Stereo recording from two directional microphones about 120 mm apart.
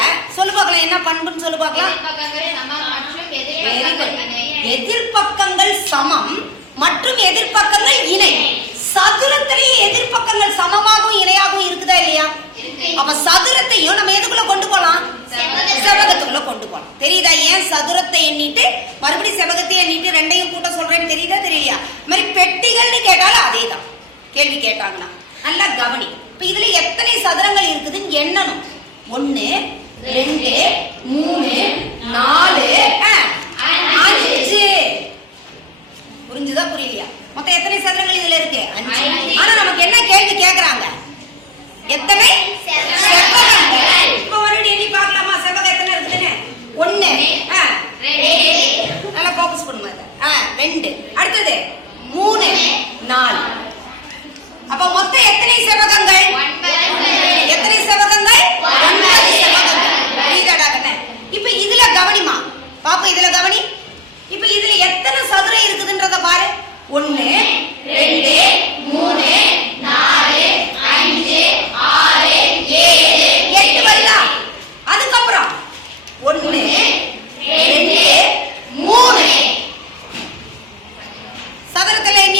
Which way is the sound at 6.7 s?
50° right (ahead or behind).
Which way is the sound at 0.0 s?
45° right (ahead or behind).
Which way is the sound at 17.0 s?
50° right (ahead or behind).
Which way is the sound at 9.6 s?
40° right (ahead or behind).